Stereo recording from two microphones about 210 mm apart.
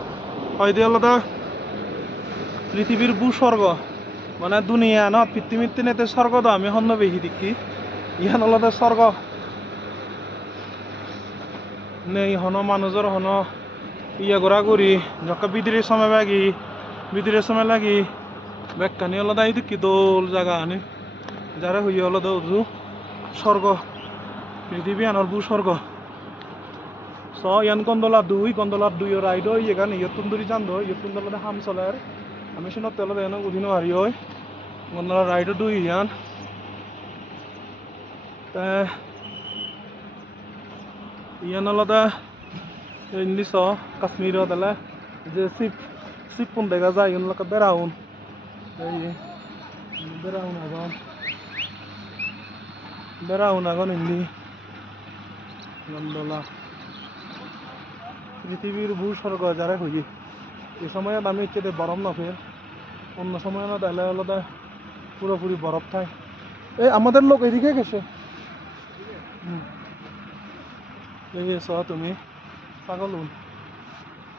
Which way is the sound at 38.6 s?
5° right (ahead or behind).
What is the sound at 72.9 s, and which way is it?
Speech, centre (ahead or behind).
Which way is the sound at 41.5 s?
10° right (ahead or behind).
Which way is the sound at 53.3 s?
10° right (ahead or behind).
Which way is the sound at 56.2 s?
5° right (ahead or behind).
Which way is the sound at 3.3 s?
5° right (ahead or behind).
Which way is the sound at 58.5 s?
15° right (ahead or behind).